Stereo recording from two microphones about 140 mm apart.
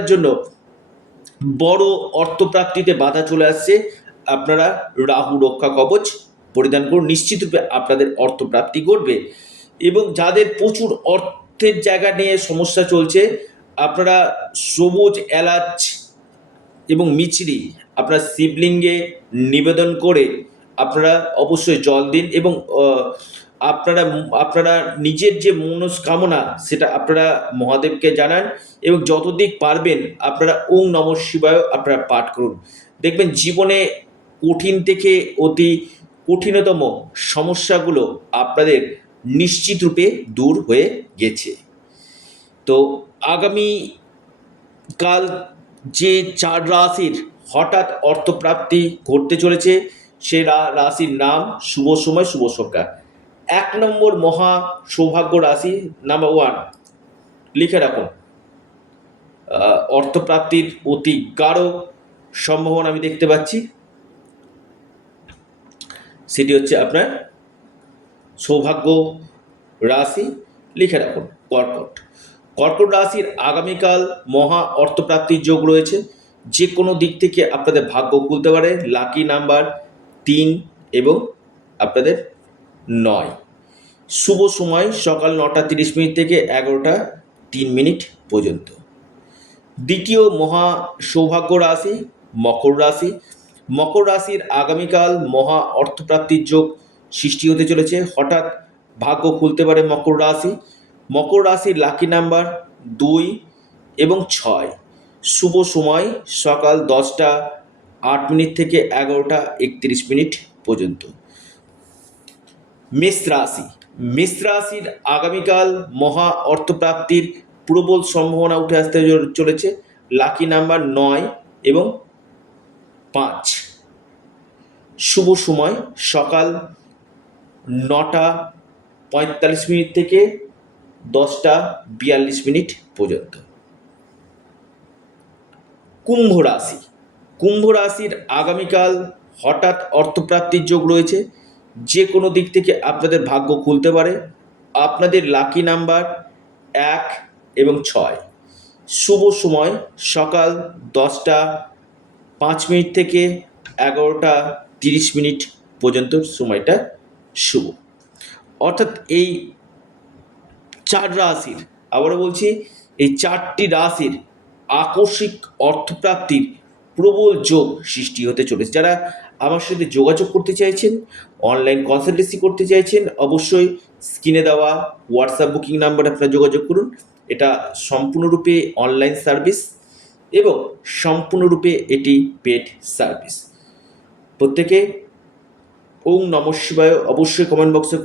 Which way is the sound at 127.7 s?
55° right (ahead or behind).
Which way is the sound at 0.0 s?
55° right (ahead or behind).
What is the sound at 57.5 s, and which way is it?
Speech, 60° right (ahead or behind).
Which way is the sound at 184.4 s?
65° right (ahead or behind).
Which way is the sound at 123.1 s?
55° right (ahead or behind).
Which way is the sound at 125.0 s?
60° right (ahead or behind).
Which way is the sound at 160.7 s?
50° right (ahead or behind).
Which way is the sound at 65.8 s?
55° right (ahead or behind).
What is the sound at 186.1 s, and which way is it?
Speech, 55° right (ahead or behind).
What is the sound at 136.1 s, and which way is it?
Speech, 55° right (ahead or behind).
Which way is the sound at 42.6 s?
55° right (ahead or behind).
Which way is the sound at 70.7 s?
65° right (ahead or behind).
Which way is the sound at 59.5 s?
60° right (ahead or behind).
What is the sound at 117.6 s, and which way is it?
Speech, 60° right (ahead or behind).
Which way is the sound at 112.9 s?
60° right (ahead or behind).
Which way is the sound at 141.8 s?
60° right (ahead or behind).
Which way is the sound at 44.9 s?
50° right (ahead or behind).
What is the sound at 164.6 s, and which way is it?
Speech, 60° right (ahead or behind).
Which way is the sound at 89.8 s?
55° right (ahead or behind).